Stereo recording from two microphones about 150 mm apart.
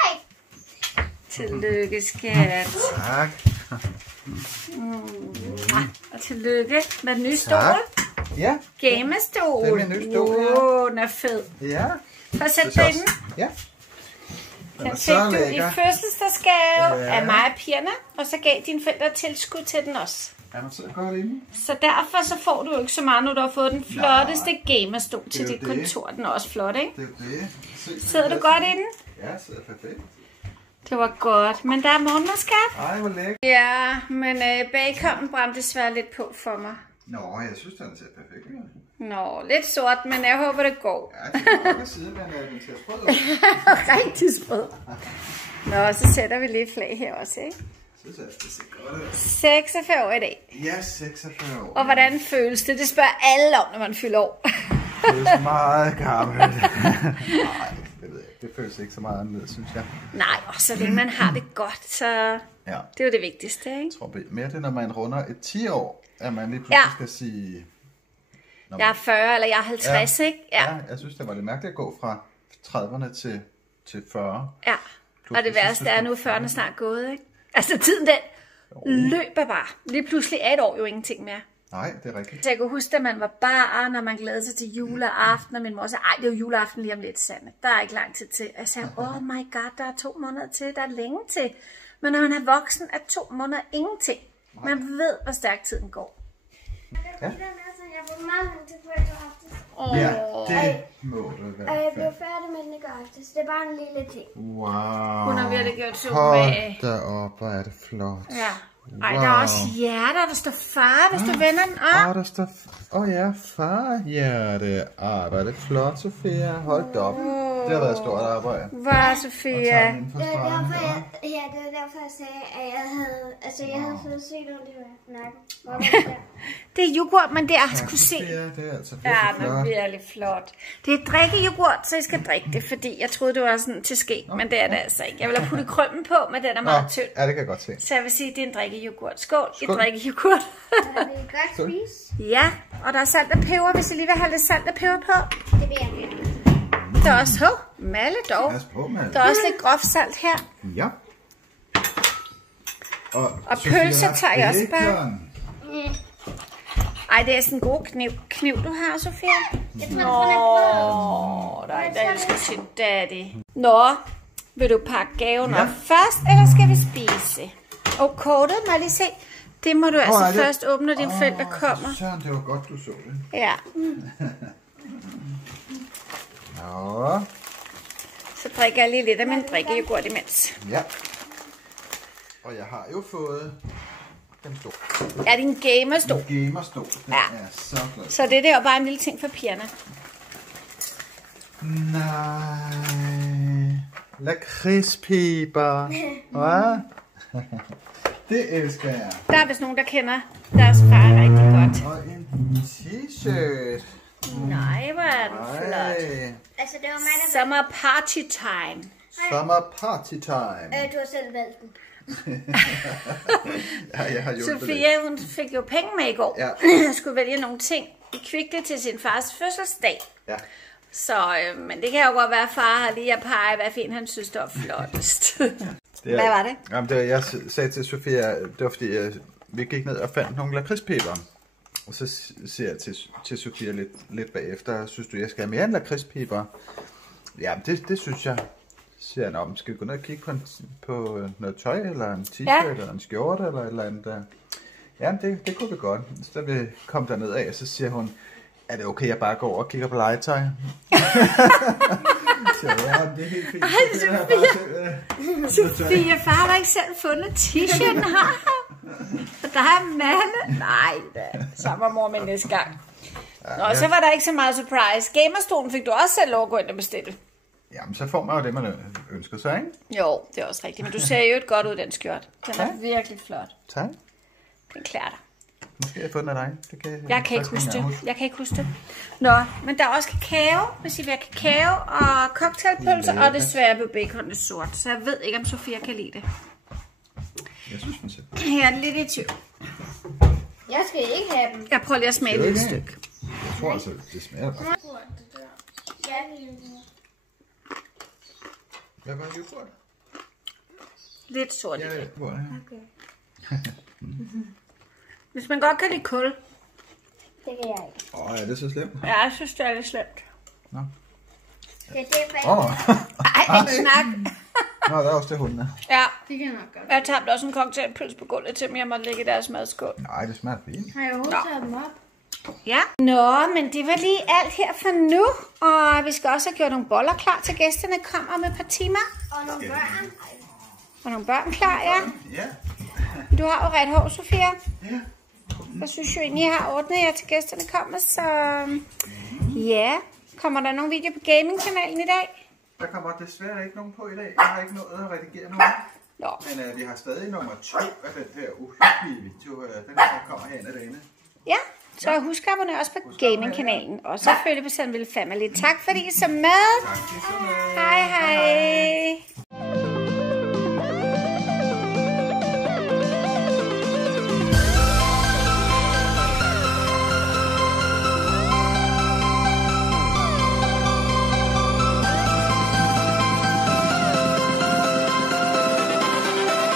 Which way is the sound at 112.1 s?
15° right (ahead or behind).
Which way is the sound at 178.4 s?
15° left (ahead or behind).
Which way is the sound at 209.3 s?
10° left (ahead or behind).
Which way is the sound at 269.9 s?
Centre (ahead or behind).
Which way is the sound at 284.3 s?
15° left (ahead or behind).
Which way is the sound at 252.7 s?
10° left (ahead or behind).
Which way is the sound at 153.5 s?
10° left (ahead or behind).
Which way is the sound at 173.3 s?
5° left (ahead or behind).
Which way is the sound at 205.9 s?
15° left (ahead or behind).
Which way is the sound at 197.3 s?
35° right (ahead or behind).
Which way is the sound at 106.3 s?
Centre (ahead or behind).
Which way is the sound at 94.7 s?
15° left (ahead or behind).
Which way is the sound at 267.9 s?
10° left (ahead or behind).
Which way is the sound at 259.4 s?
10° right (ahead or behind).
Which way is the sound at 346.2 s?
5° left (ahead or behind).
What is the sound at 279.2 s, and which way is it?
A woman's voice, 20° left (ahead or behind).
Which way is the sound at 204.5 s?
10° right (ahead or behind).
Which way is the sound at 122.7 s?
30° left (ahead or behind).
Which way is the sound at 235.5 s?
10° left (ahead or behind).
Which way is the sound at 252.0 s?
10° right (ahead or behind).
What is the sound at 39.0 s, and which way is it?
A woman's voice, 5° left (ahead or behind).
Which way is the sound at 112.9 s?
40° right (ahead or behind).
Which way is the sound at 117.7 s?
5° right (ahead or behind).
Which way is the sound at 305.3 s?
15° left (ahead or behind).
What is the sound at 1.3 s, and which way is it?
Speech, centre (ahead or behind).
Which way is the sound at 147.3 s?
5° left (ahead or behind).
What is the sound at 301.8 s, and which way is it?
Speech, 75° right (ahead or behind).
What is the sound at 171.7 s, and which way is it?
Speech, 15° right (ahead or behind).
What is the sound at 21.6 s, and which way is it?
Speech, 5° left (ahead or behind).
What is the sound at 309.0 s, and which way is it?
A woman's voice, 10° right (ahead or behind).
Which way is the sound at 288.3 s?
Centre (ahead or behind).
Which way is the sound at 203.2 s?
Centre (ahead or behind).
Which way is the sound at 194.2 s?
15° right (ahead or behind).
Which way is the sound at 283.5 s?
5° right (ahead or behind).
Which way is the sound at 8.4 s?
5° left (ahead or behind).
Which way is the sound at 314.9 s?
20° left (ahead or behind).